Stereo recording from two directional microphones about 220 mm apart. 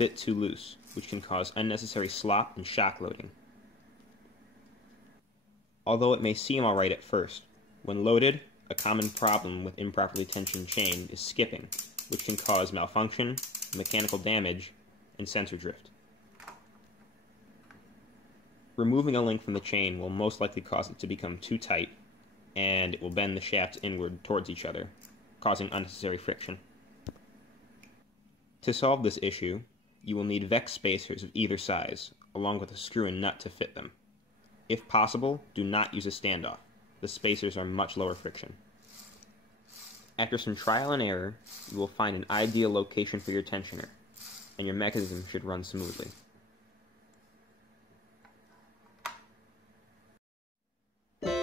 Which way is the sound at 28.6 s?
25° left (ahead or behind).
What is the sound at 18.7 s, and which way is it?
Speech, 25° left (ahead or behind).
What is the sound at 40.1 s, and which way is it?
Speech, 20° left (ahead or behind).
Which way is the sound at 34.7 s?
25° left (ahead or behind).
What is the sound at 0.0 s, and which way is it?
Speech, 25° left (ahead or behind).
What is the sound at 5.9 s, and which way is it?
Speech, 25° left (ahead or behind).